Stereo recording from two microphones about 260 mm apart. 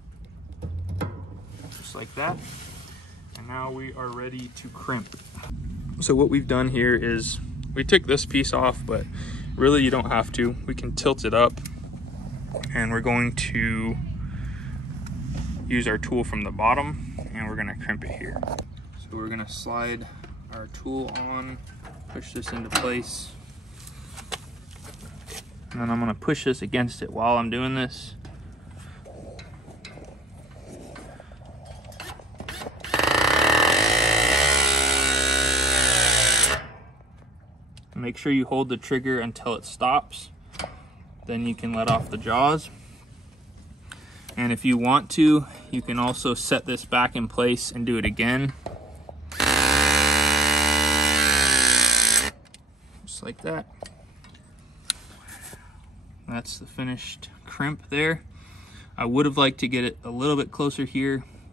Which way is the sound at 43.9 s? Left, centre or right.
Centre.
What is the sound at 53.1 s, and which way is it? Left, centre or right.
Speech, centre.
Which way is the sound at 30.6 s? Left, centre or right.
Centre.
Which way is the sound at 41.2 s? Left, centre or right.
Centre.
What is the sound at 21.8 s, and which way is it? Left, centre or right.
Speech, centre.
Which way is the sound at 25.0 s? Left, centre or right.
Centre.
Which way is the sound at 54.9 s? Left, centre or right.
Centre.